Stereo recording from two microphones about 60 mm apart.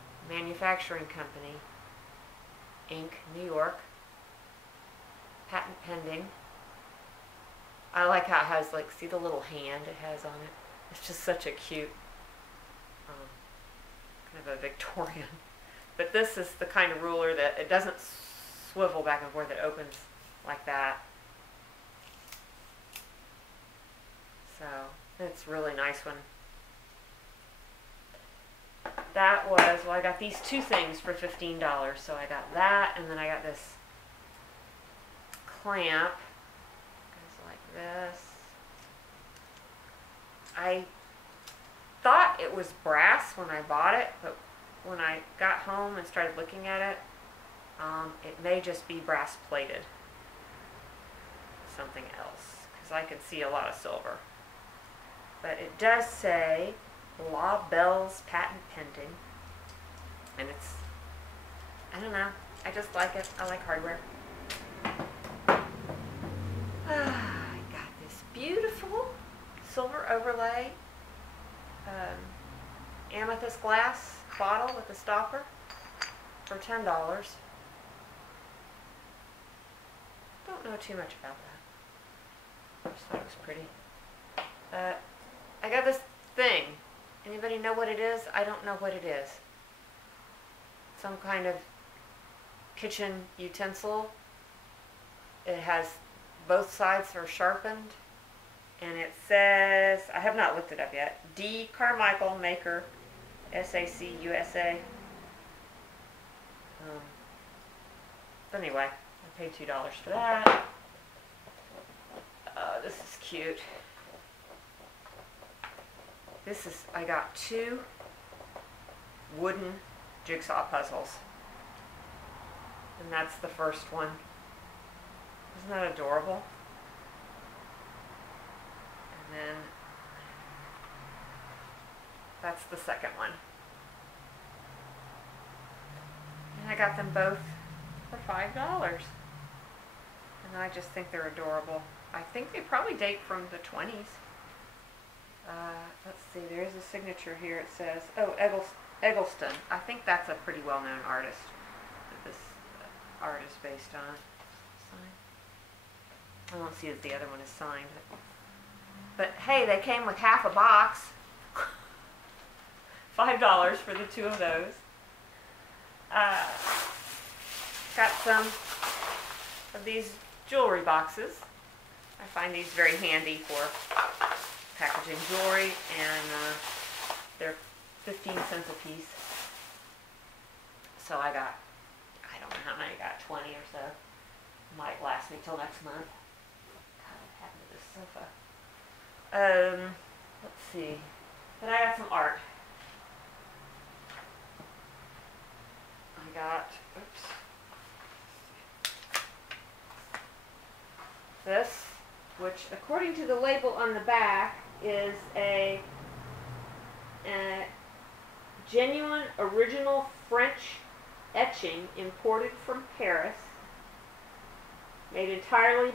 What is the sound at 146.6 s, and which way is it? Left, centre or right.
Speech, centre.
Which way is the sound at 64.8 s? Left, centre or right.
Left.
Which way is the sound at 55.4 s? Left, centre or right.
Centre.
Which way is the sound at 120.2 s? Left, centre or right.
Centre.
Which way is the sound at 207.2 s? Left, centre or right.
Centre.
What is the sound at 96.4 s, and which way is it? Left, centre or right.
Speech, centre.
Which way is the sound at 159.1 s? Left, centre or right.
Centre.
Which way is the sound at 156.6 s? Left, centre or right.
Centre.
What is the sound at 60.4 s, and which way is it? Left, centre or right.
Speech, centre.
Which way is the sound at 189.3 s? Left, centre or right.
Centre.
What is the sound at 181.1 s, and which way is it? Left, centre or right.
Speech, centre.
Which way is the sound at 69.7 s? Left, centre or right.
Centre.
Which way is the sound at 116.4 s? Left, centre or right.
Centre.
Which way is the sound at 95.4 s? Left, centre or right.
Centre.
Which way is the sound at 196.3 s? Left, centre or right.
Centre.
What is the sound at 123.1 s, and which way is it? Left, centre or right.
A woman's voice, centre.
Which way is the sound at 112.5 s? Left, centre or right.
Centre.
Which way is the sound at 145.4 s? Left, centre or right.
Centre.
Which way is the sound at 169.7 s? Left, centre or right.
Centre.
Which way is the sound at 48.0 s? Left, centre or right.
Centre.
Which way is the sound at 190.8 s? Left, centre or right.
Centre.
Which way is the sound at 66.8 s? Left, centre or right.
Centre.